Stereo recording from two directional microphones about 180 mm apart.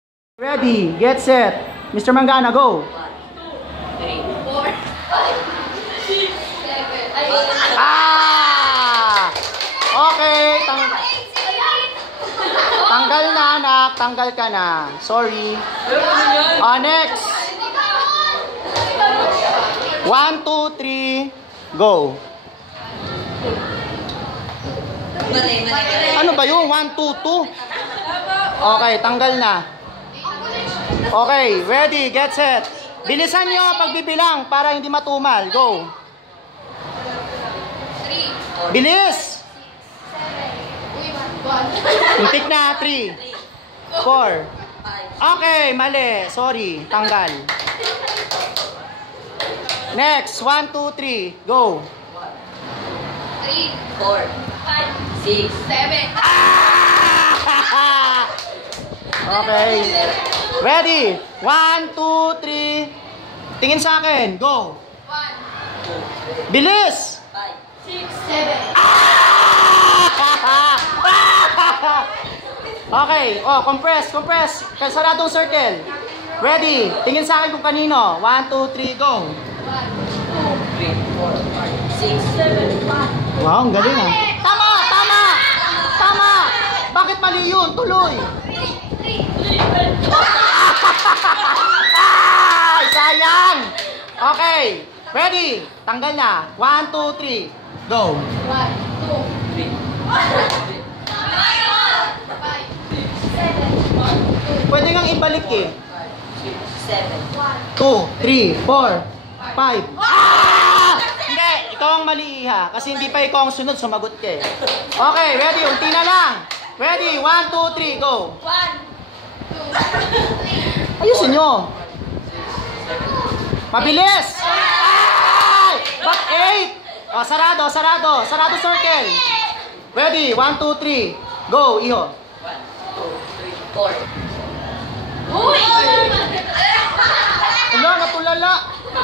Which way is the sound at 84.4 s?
30° left (ahead or behind).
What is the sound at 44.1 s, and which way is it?
Speech, 45° left (ahead or behind).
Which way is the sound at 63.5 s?
40° left (ahead or behind).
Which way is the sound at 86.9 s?
25° left (ahead or behind).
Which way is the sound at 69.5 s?
35° left (ahead or behind).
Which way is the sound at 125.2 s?
35° left (ahead or behind).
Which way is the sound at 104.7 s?
35° left (ahead or behind).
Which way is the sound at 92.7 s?
20° left (ahead or behind).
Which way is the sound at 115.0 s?
30° left (ahead or behind).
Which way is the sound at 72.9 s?
30° left (ahead or behind).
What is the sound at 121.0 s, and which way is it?
A man's voice, 25° left (ahead or behind).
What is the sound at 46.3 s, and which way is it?
A woman's voice, 45° left (ahead or behind).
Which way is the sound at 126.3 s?
30° left (ahead or behind).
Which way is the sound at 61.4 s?
30° left (ahead or behind).